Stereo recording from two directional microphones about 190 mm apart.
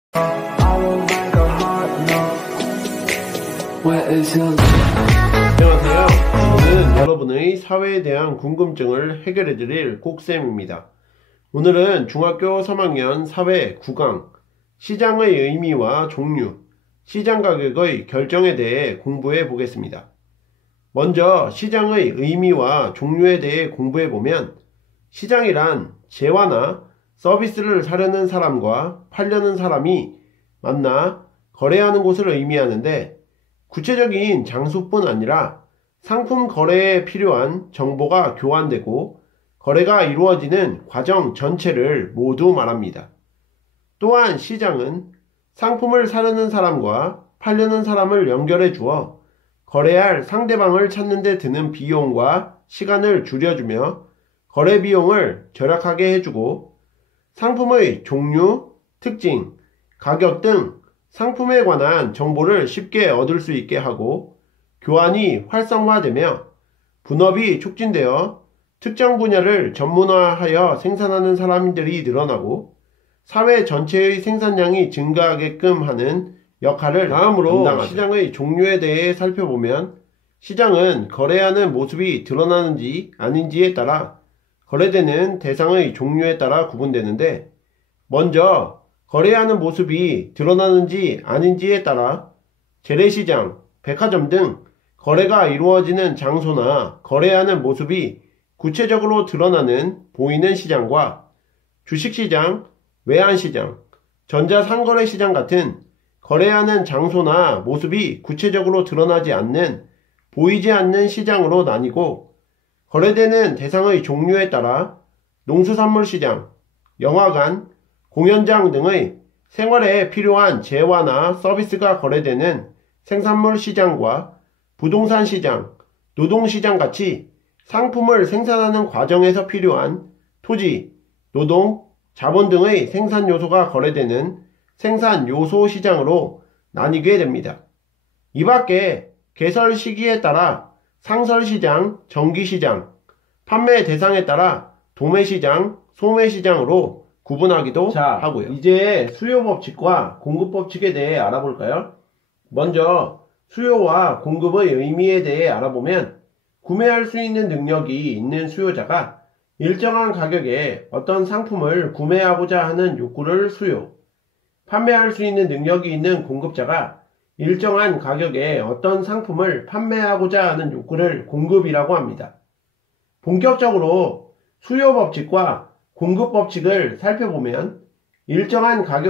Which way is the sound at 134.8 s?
40° left (ahead or behind).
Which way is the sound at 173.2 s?
30° left (ahead or behind).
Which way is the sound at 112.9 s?
40° left (ahead or behind).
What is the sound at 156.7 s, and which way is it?
Speech, 30° left (ahead or behind).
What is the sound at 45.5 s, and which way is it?
Speech, 40° left (ahead or behind).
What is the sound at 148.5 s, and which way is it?
Speech, 25° left (ahead or behind).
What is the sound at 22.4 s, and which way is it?
Speech, 40° left (ahead or behind).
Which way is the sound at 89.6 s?
40° left (ahead or behind).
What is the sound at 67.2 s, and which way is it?
Speech, 40° left (ahead or behind).